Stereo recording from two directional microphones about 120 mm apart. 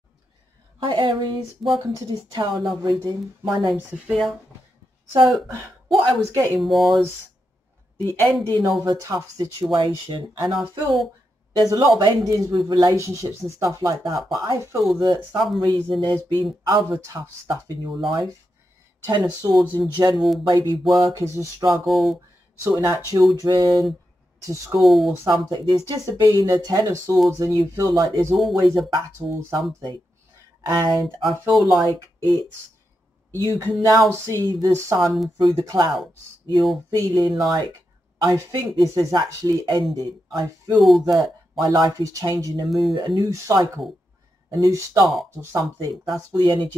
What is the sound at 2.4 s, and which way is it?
Speech, 30° right (ahead or behind).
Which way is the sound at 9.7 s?
45° right (ahead or behind).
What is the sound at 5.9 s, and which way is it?
Speech, 30° right (ahead or behind).